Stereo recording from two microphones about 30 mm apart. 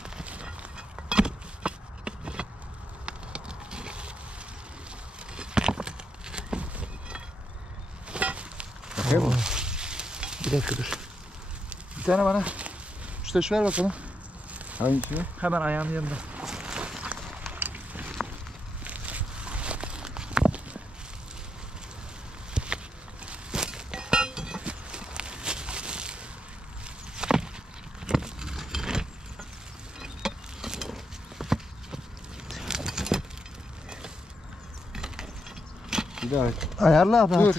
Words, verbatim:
Bakayım mı? Bir dakika dur. Bir tane bana şu taşı ver bakalım. Hangisi? Hemen ayağının yanında. Bir daha ayarla abi. Dur.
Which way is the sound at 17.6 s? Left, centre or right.
Right.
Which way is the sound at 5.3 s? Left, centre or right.
Right.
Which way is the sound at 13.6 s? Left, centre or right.
Right.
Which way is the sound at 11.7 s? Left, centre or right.
Right.